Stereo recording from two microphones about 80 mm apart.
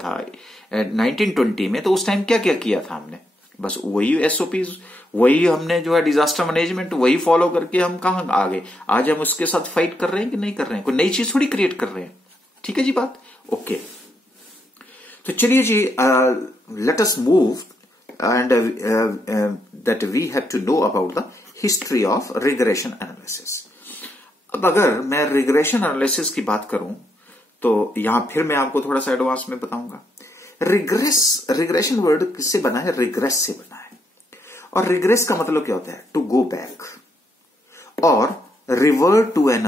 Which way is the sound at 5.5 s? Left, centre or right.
Centre.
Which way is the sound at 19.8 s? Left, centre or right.
Left.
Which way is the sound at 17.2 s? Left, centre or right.
Left.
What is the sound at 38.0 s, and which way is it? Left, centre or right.
Speech, left.